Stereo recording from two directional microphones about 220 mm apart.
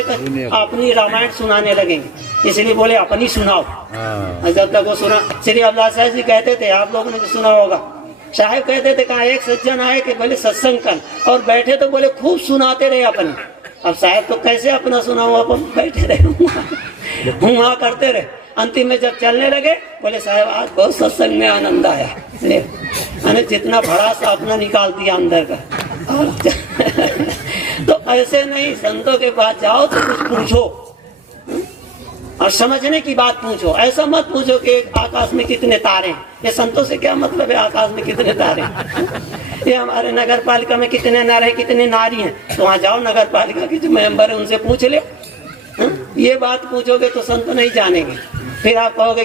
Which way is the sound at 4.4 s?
40° left (ahead or behind).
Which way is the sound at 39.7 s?
40° left (ahead or behind).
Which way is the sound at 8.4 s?
40° left (ahead or behind).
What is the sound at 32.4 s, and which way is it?
A man's voice, 40° left (ahead or behind).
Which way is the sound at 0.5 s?
40° left (ahead or behind).